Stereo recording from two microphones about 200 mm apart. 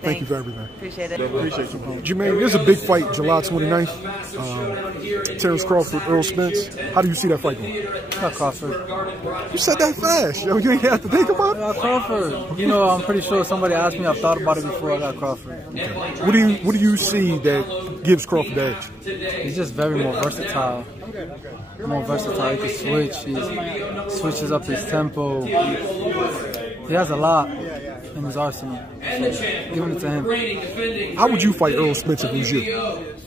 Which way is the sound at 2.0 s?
5° right (ahead or behind).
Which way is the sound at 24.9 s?
10° right (ahead or behind).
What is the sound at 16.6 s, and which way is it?
Speech, 10° right (ahead or behind).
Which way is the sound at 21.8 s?
5° right (ahead or behind).